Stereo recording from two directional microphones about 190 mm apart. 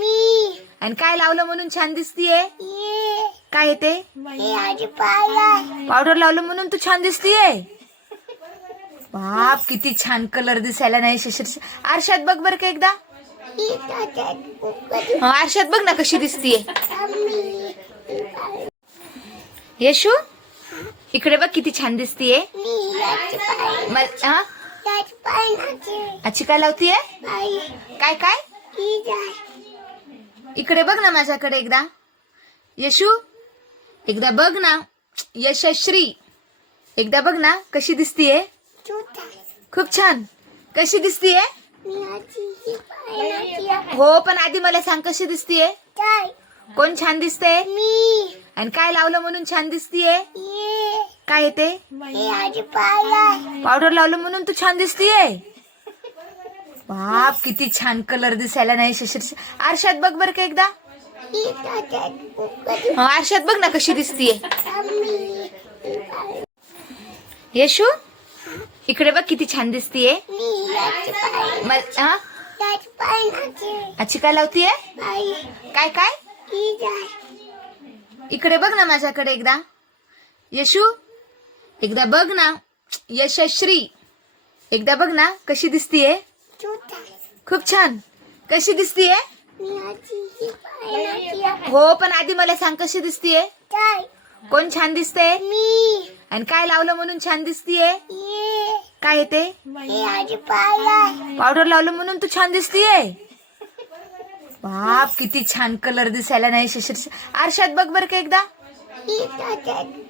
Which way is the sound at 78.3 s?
15° right (ahead or behind).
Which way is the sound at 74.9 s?
Centre (ahead or behind).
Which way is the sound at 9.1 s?
10° right (ahead or behind).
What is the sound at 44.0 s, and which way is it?
Speech, 15° right (ahead or behind).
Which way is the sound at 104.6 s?
10° right (ahead or behind).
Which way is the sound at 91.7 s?
20° right (ahead or behind).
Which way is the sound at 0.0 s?
Centre (ahead or behind).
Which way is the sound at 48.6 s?
15° right (ahead or behind).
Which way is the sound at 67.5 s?
Centre (ahead or behind).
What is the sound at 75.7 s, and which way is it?
A woman's voice, 15° right (ahead or behind).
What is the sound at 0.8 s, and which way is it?
Speech, 15° right (ahead or behind).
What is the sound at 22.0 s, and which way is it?
A child's voice, 10° right (ahead or behind).